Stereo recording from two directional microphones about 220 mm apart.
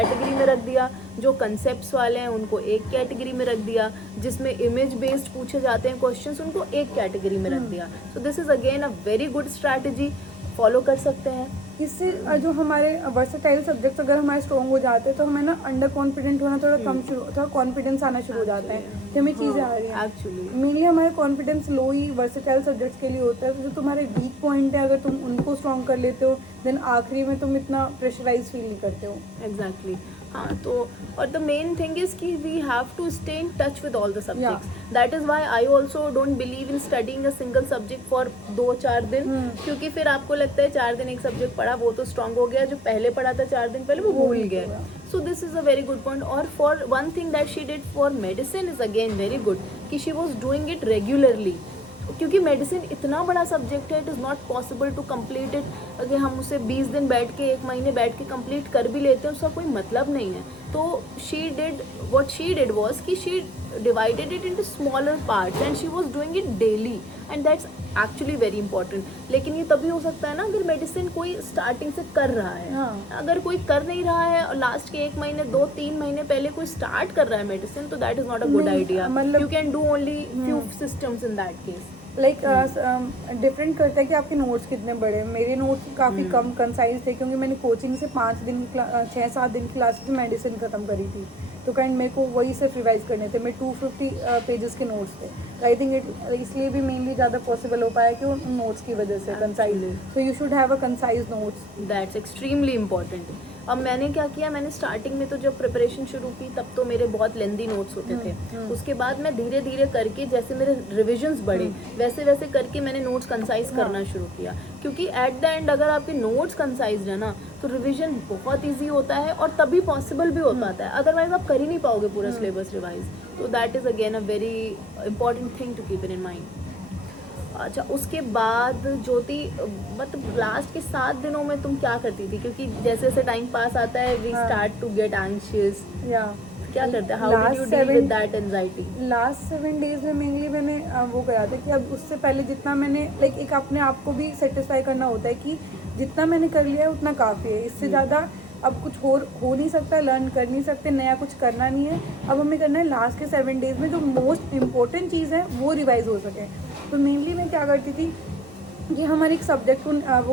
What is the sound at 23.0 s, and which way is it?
A woman's voice, 15° right (ahead or behind).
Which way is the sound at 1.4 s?
5° left (ahead or behind).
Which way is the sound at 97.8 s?
15° right (ahead or behind).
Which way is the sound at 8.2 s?
Centre (ahead or behind).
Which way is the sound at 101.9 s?
5° left (ahead or behind).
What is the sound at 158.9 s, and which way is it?
A woman's voice, 15° right (ahead or behind).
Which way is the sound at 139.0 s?
10° right (ahead or behind).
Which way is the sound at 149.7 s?
15° right (ahead or behind).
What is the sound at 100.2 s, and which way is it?
A woman's voice, 15° right (ahead or behind).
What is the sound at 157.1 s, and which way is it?
A woman's voice, 15° right (ahead or behind).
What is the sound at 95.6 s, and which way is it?
A woman's voice, 15° right (ahead or behind).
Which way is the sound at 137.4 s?
15° right (ahead or behind).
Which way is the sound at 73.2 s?
Centre (ahead or behind).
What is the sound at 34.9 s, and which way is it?
Speech, centre (ahead or behind).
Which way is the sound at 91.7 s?
15° right (ahead or behind).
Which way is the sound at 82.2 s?
15° right (ahead or behind).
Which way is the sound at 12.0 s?
15° right (ahead or behind).